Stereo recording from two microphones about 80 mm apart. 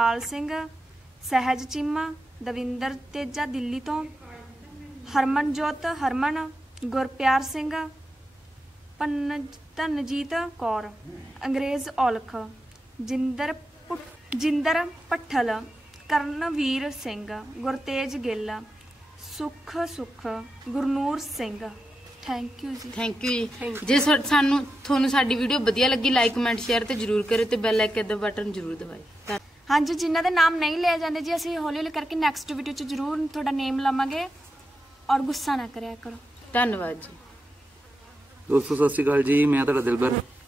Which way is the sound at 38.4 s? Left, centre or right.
Centre.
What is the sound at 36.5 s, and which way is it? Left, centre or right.
A woman's voice, left.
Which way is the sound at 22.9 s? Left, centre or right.
Centre.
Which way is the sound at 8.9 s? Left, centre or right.
Centre.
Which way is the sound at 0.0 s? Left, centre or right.
Centre.